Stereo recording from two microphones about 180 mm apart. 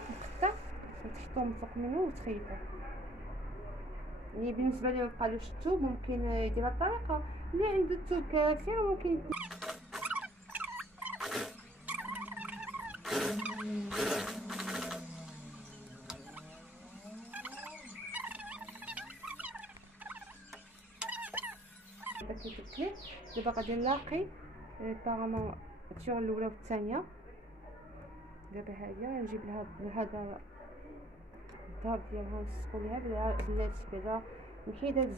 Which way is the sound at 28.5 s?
55° right (ahead or behind).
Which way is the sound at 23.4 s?
40° right (ahead or behind).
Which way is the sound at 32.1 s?
40° right (ahead or behind).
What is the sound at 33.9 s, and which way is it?
A woman's voice, 35° right (ahead or behind).